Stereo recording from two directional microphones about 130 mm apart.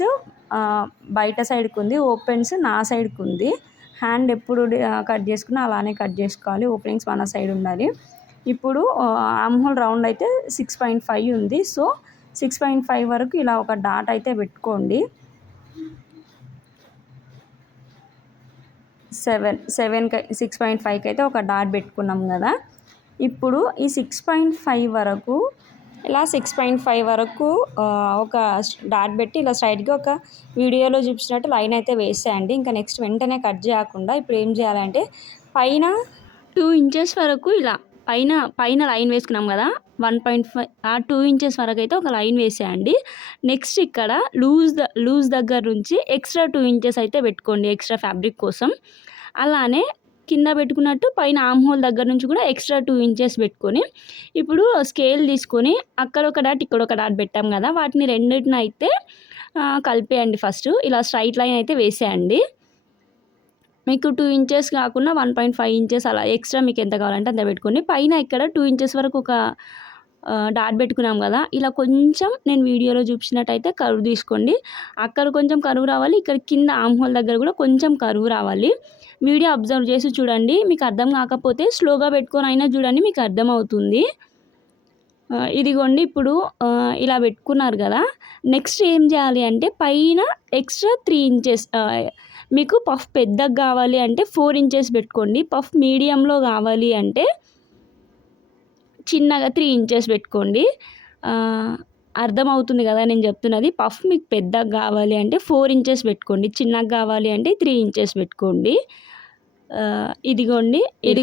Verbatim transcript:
బయట సైడ్కి ఉంది, ఓపెన్స్ నా సైడ్కి ఉంది. హ్యాండ్ ఎప్పుడు కట్ చేసుకున్నా అలానే కట్ చేసుకోవాలి, ఓపెనింగ్స్ మన సైడ్ ఉండాలి. ఇప్పుడు ఆర్మ్ హోల్ రౌండ్ అయితే సిక్స్ పాయింట్ ఫైవ్ ఉంది. సో సిక్స్ పాయింట్ ఫైవ్ వరకు ఇలా ఒక డాట్ అయితే పెట్టుకోండి. సెవెన్ సెవెన్కి సిక్స్ పాయింట్ ఫైవ్కి అయితే ఒక డాట్ పెట్టుకున్నాం కదా. ఇప్పుడు ఈ సిక్స్ పాయింట్ ఫైవ్ వరకు ఇలా సిక్స్ పాయింట్ ఫైవ్ వరకు ఒక డాట్ పెట్టి ఇలా సైడ్కి ఒక వీడియోలో చూపించినట్టు లైన్ అయితే వేసేయండి. ఇంకా నెక్స్ట్ వెంటనే కట్ చేయకుండా ఇప్పుడు ఏం చేయాలంటే పైన టూ ఇంచెస్ వరకు ఇలా పైన పైన లైన్ వేసుకున్నాం కదా, వన్ పాయింట్ ఫైవ్ ఆ టూ ఇంచెస్ వరకు అయితే ఒక లైన్ వేసేయండి. నెక్స్ట్ ఇక్కడ లూజ్ లూజ్ దగ్గర నుంచి ఎక్స్ట్రా టూ ఇంచెస్ అయితే పెట్టుకోండి ఎక్స్ట్రా ఫ్యాబ్రిక్ కోసం. అలానే కింద పెట్టుకున్నట్టు పైన ఆర్మ్ హోల్ దగ్గర నుంచి కూడా ఎక్స్ట్రా టూ ఇంచెస్ పెట్టుకొని ఇప్పుడు స్కేల్ తీసుకొని అక్కడ ఒక డాట్ ఇక్కడ ఒక డాట్ పెట్టాం కదా, వాటిని రెండింటిని అయితే కలిపేయండి. ఫస్ట్ ఇలా స్ట్రైట్ లైన్ అయితే వేసేయండి. మీకు టూ ఇంచెస్ కాకుండా వన్ పాయింట్ ఫైవ్ ఇంచెస్ అలా ఎక్స్ట్రా మీకు ఎంత కావాలంటే అంత పెట్టుకోండి. పైన ఇక్కడ టూ ఇంచెస్ వరకు ఒక డాట్ పెట్టుకున్నాం కదా, ఇలా కొంచెం నేను వీడియోలో చూపించినట్టయితే కరువు తీసుకోండి. అక్కడ కొంచెం కరువు రావాలి, ఇక్కడ కింద ఆర్మ్ హోల్ దగ్గర కూడా కొంచెం కరువు రావాలి. వీడియో అబ్జర్వ్ చేసి చూడండి, మీకు అర్థం కాకపోతే స్లోగా పెట్టుకొని అయినా చూడండి, మీకు అర్థమవుతుంది. ఇదిగోండి ఇప్పుడు ఇలా పెట్టుకున్నారు కదా. నెక్స్ట్ ఏం చేయాలి అంటే పైన ఎక్స్ట్రా త్రీ ఇంచెస్ మీకు పఫ్ పెద్దగా కావాలి అంటే ఫోర్ ఇంచెస్ పెట్టుకోండి. పఫ్ మీడియంలో కావాలి అంటే చిన్నగా త్రీ ఇంచెస్ పెట్టుకోండి. అర్థమవుతుంది కదా నేను చెప్తున్నది. పఫ్ మీకు పెద్దగా కావాలి అంటే ఫోర్ ఇంచెస్ పెట్టుకోండి, చిన్నగా కావాలి అంటే త్రీ ఇంచెస్ పెట్టుకోండి. ఇదిగోండి ఇది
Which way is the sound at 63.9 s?
35° left (ahead or behind).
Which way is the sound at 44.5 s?
30° left (ahead or behind).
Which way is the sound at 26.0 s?
60° left (ahead or behind).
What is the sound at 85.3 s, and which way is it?
A woman's voice, 30° left (ahead or behind).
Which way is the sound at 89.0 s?
30° left (ahead or behind).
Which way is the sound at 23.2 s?
20° left (ahead or behind).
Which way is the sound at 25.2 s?
15° left (ahead or behind).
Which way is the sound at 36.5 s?
25° left (ahead or behind).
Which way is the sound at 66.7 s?
35° left (ahead or behind).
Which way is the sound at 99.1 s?
35° left (ahead or behind).